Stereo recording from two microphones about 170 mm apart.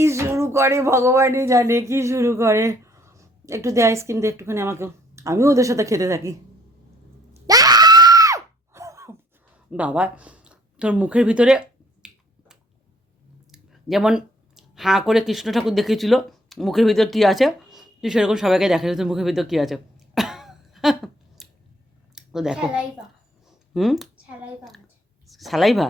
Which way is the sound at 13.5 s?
Centre (ahead or behind).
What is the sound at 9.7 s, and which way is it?
Speech, 10° right (ahead or behind).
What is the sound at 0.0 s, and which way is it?
Speech, 15° right (ahead or behind).